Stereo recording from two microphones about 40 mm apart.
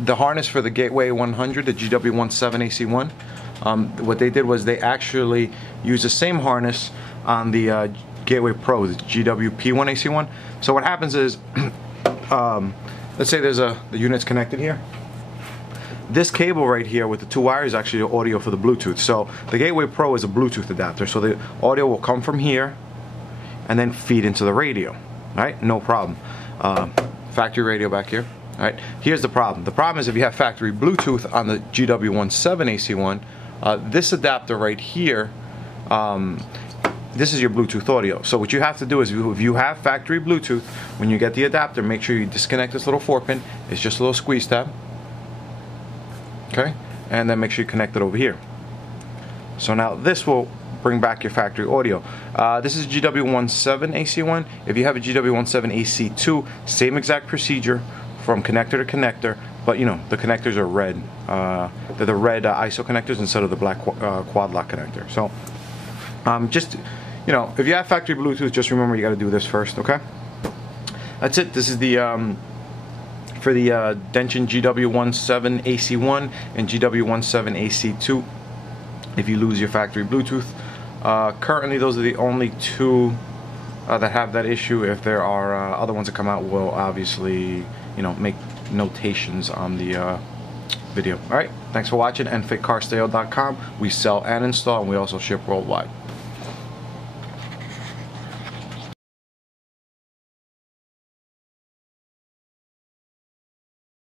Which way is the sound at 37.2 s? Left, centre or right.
Left.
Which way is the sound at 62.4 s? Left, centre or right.
Left.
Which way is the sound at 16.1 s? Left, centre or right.
Left.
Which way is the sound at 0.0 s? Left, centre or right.
Left.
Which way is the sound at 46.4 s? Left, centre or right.
Left.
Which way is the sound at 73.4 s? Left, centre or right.
Left.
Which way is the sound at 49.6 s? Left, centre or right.
Left.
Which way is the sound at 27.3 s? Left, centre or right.
Left.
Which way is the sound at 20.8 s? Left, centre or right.
Left.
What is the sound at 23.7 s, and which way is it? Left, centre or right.
Speech, left.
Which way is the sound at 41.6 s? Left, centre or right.
Left.